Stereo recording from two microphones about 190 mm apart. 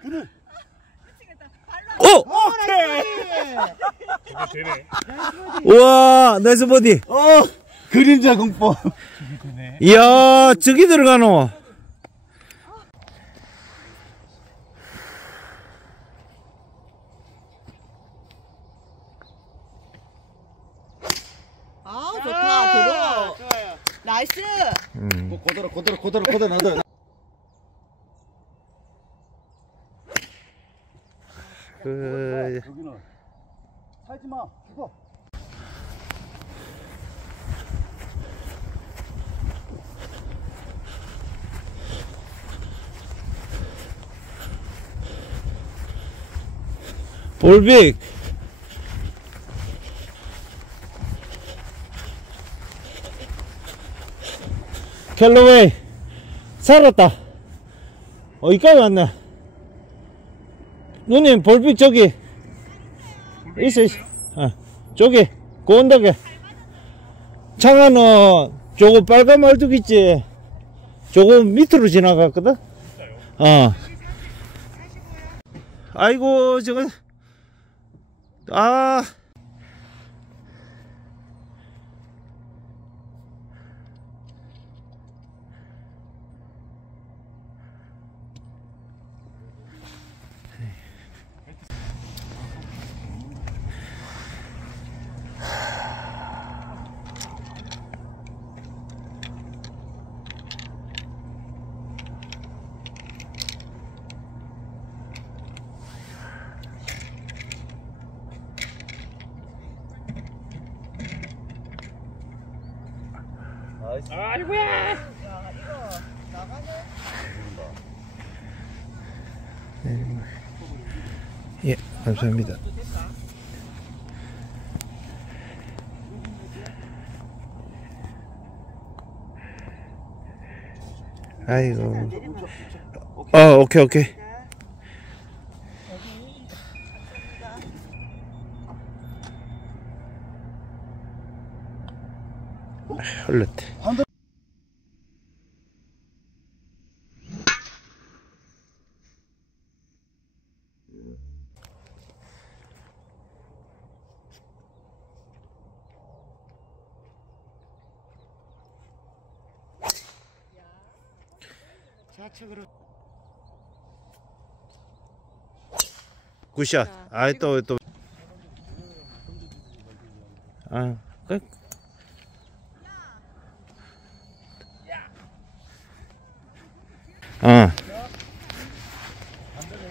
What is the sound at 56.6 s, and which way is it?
A man's voice, 35° right (ahead or behind).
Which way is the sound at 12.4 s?
5° right (ahead or behind).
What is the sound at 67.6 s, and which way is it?
A man's voice, 40° right (ahead or behind).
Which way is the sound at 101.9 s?
40° right (ahead or behind).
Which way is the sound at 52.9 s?
35° right (ahead or behind).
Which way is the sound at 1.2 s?
55° right (ahead or behind).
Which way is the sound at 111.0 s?
60° right (ahead or behind).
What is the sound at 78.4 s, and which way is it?
Speech, 5° right (ahead or behind).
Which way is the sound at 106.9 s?
60° right (ahead or behind).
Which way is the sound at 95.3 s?
20° right (ahead or behind).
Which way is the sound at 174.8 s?
55° right (ahead or behind).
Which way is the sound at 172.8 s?
60° right (ahead or behind).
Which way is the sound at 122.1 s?
10° left (ahead or behind).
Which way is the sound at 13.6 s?
20° right (ahead or behind).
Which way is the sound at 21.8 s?
30° right (ahead or behind).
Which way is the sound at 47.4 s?
35° right (ahead or behind).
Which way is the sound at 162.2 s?
45° right (ahead or behind).